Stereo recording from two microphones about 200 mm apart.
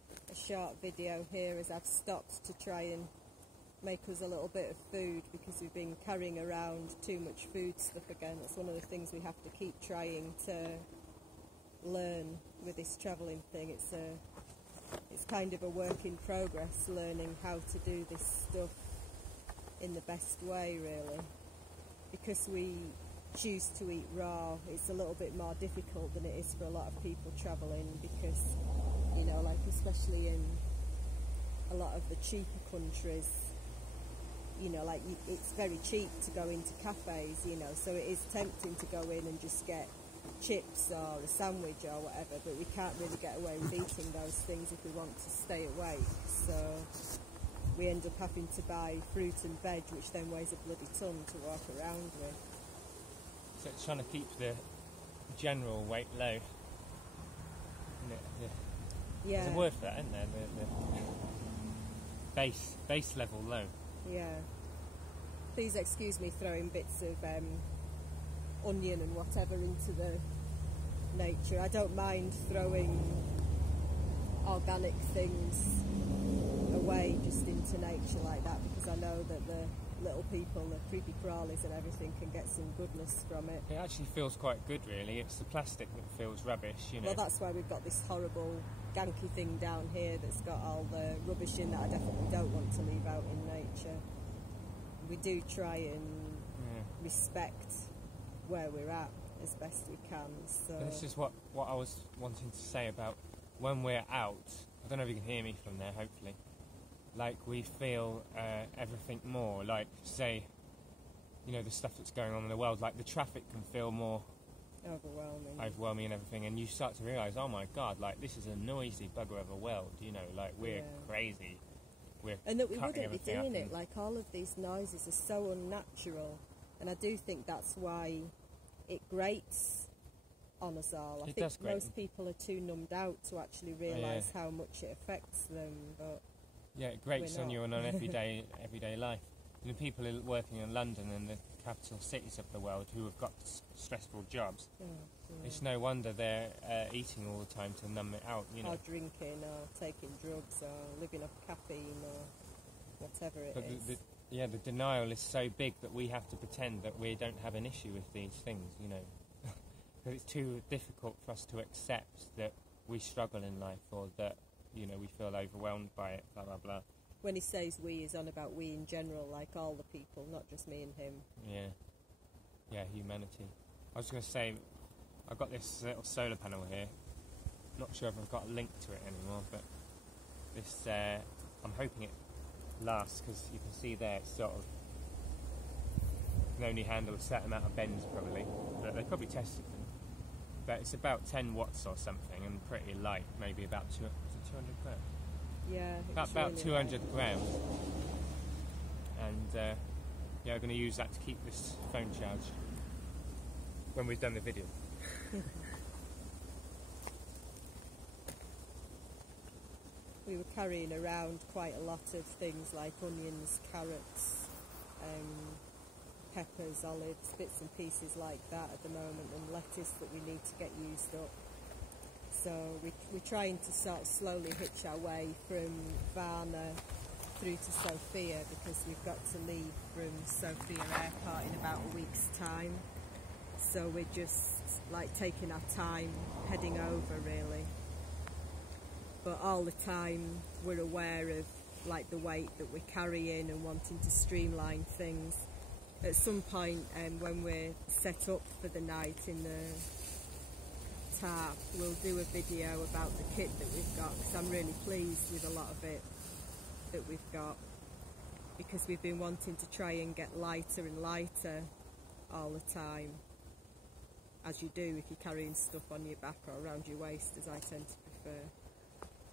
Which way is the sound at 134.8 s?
15° right (ahead or behind).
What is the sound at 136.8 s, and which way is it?
Speech, centre (ahead or behind).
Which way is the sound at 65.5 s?
15° right (ahead or behind).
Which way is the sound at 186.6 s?
5° left (ahead or behind).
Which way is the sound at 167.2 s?
10° right (ahead or behind).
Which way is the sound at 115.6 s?
Centre (ahead or behind).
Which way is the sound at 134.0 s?
Centre (ahead or behind).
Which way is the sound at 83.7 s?
5° left (ahead or behind).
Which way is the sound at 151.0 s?
15° right (ahead or behind).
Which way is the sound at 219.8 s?
10° right (ahead or behind).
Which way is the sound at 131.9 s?
15° right (ahead or behind).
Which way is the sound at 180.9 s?
5° left (ahead or behind).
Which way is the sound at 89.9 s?
15° right (ahead or behind).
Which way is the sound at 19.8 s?
15° right (ahead or behind).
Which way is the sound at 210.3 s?
15° right (ahead or behind).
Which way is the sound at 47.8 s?
15° right (ahead or behind).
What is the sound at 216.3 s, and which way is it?
Speech, 10° right (ahead or behind).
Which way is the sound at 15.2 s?
15° right (ahead or behind).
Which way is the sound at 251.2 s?
5° right (ahead or behind).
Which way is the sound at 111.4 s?
Centre (ahead or behind).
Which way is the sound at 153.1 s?
15° right (ahead or behind).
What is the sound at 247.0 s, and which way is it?
Speech, 10° right (ahead or behind).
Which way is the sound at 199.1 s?
5° left (ahead or behind).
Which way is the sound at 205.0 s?
10° left (ahead or behind).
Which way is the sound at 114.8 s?
15° right (ahead or behind).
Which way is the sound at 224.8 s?
15° right (ahead or behind).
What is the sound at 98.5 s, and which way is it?
Speech, 15° right (ahead or behind).